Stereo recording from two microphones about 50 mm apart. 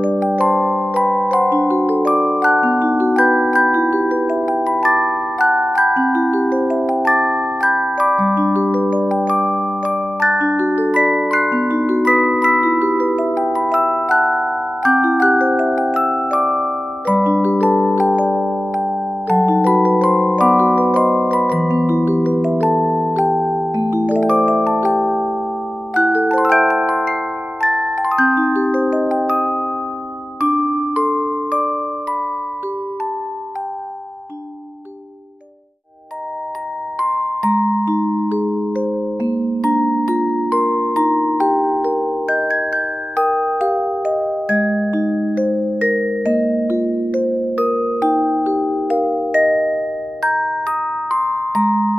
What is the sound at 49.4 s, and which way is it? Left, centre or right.
Music, centre.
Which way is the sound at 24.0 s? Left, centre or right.
Right.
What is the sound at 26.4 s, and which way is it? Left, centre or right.
Glockenspiel, centre.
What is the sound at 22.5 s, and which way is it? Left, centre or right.
Music, centre.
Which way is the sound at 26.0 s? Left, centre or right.
Right.